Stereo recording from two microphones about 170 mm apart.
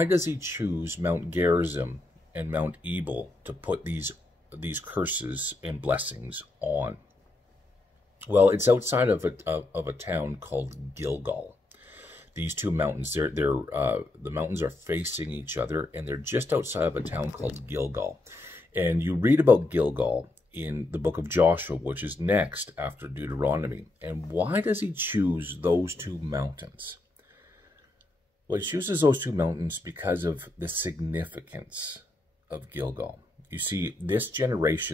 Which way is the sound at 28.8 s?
15° right (ahead or behind).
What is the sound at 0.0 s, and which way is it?
Speech, 15° right (ahead or behind).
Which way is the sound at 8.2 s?
10° right (ahead or behind).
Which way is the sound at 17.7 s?
15° right (ahead or behind).